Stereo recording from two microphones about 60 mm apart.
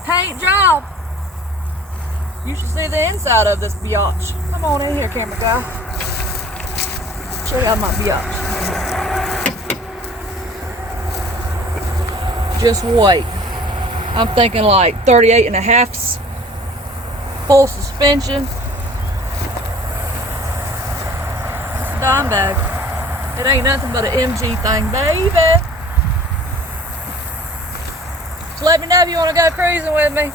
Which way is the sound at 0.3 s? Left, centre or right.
Right.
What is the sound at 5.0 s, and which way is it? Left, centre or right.
Speech, left.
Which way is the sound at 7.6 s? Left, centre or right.
Right.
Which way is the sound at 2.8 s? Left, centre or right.
Right.